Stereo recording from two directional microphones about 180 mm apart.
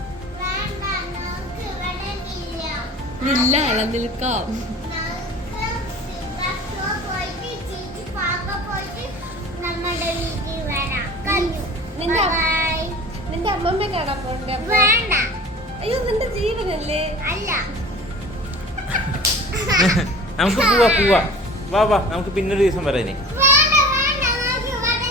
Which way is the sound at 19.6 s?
20° right (ahead or behind).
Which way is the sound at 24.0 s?
15° right (ahead or behind).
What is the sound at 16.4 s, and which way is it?
Speech, 35° right (ahead or behind).